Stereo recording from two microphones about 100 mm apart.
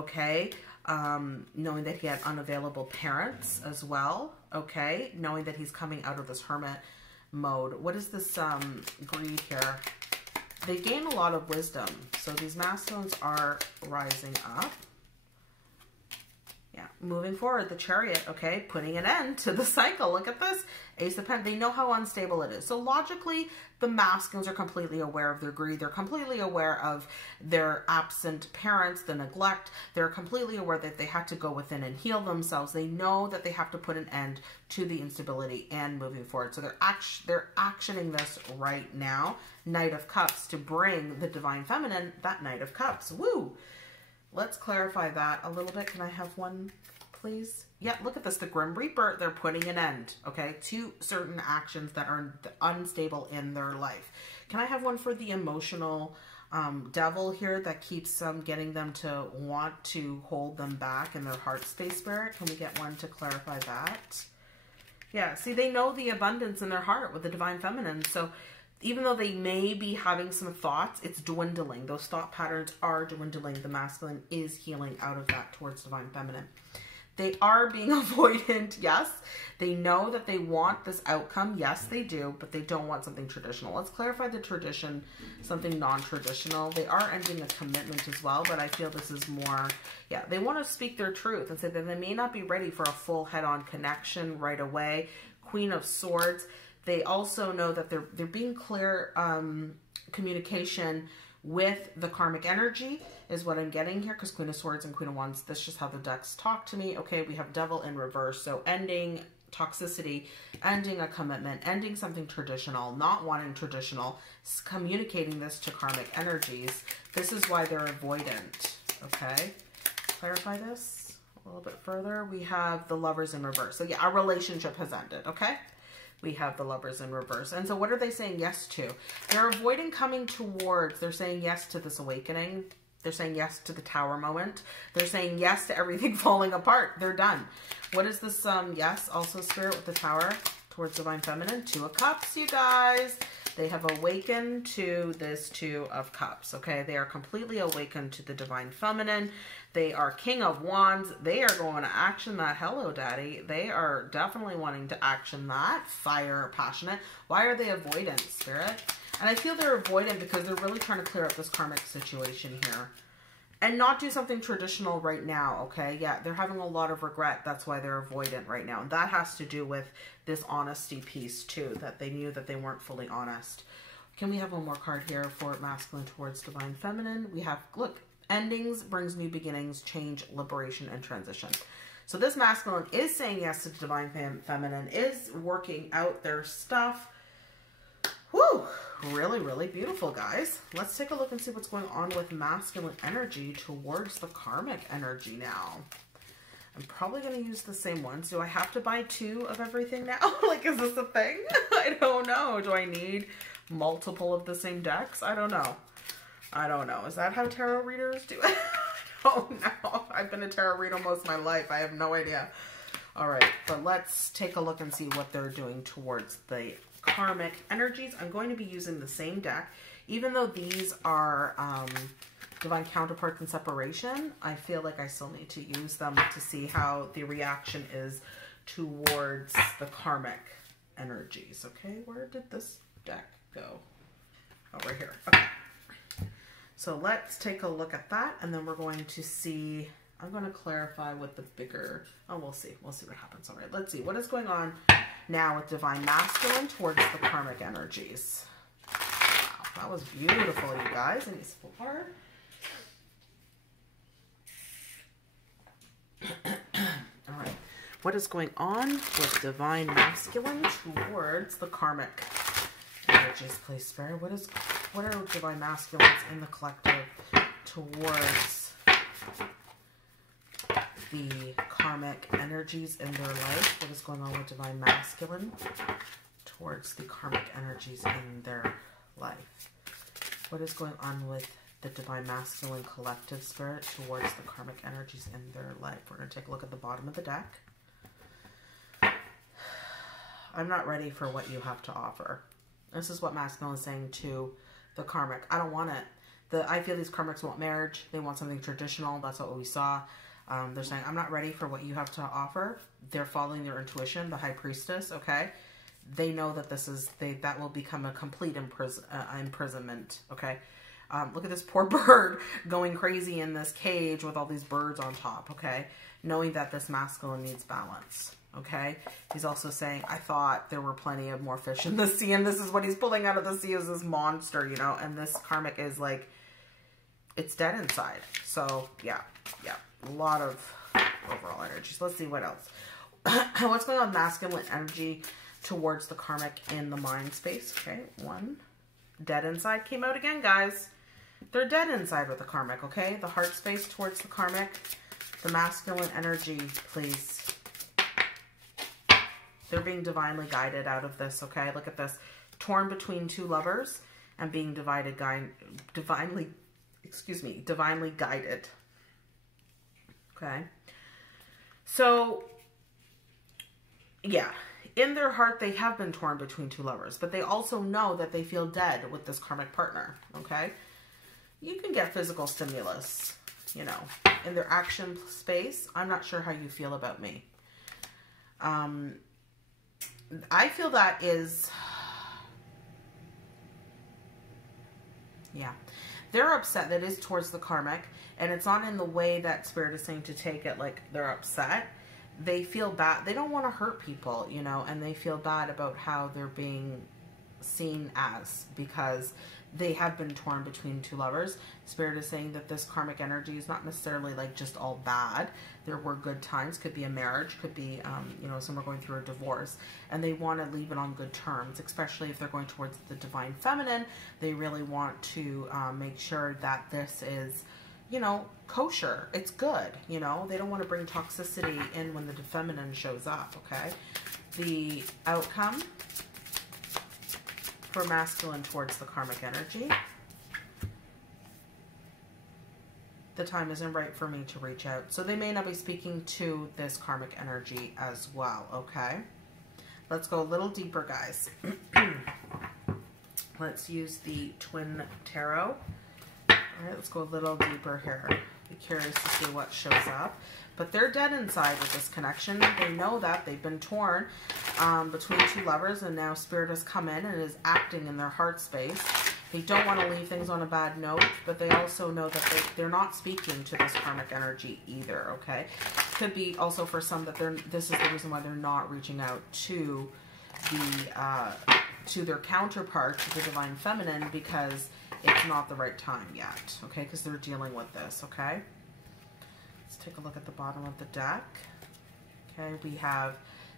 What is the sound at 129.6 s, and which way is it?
Speech, 40° left (ahead or behind).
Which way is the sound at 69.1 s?
15° left (ahead or behind).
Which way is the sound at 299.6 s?
40° left (ahead or behind).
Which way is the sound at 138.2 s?
40° left (ahead or behind).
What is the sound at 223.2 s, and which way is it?
Speech, 25° left (ahead or behind).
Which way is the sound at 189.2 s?
35° left (ahead or behind).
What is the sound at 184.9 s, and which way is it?
Speech, 40° left (ahead or behind).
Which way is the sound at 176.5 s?
25° left (ahead or behind).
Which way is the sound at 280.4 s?
35° left (ahead or behind).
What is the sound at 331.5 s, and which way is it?
Speech, 30° left (ahead or behind).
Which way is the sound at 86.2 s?
30° left (ahead or behind).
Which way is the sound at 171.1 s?
Centre (ahead or behind).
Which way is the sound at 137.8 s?
25° left (ahead or behind).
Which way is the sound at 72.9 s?
35° left (ahead or behind).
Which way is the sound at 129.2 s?
25° left (ahead or behind).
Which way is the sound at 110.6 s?
45° left (ahead or behind).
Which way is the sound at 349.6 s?
35° left (ahead or behind).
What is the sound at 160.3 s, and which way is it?
Speech, 25° left (ahead or behind).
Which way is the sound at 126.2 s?
20° left (ahead or behind).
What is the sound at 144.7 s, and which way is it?
Speech, 10° left (ahead or behind).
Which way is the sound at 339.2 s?
20° left (ahead or behind).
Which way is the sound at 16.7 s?
30° left (ahead or behind).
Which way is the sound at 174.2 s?
55° left (ahead or behind).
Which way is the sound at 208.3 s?
30° left (ahead or behind).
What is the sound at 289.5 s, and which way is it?
Snort, 35° left (ahead or behind).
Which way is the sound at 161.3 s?
20° left (ahead or behind).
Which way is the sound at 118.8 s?
25° left (ahead or behind).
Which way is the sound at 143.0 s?
25° left (ahead or behind).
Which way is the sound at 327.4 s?
20° left (ahead or behind).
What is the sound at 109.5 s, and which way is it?
Speech, 75° left (ahead or behind).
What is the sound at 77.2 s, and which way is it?
Speech, 40° left (ahead or behind).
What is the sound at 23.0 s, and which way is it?
Speech, 30° left (ahead or behind).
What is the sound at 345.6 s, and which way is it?
Speech, 35° left (ahead or behind).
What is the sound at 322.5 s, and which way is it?
Speech, 25° left (ahead or behind).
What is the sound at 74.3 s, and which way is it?
Speech, 55° left (ahead or behind).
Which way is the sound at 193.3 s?
45° left (ahead or behind).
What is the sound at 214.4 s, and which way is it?
Speech, 45° left (ahead or behind).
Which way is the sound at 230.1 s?
15° left (ahead or behind).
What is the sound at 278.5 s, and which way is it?
Speech, 35° left (ahead or behind).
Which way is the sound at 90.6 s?
20° left (ahead or behind).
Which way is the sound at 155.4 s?
30° left (ahead or behind).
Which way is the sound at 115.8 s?
25° left (ahead or behind).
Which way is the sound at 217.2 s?
20° left (ahead or behind).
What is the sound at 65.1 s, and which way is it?
Speech, 20° left (ahead or behind).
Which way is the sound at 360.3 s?
25° left (ahead or behind).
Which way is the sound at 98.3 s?
45° left (ahead or behind).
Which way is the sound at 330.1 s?
20° left (ahead or behind).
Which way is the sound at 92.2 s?
20° left (ahead or behind).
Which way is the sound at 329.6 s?
20° left (ahead or behind).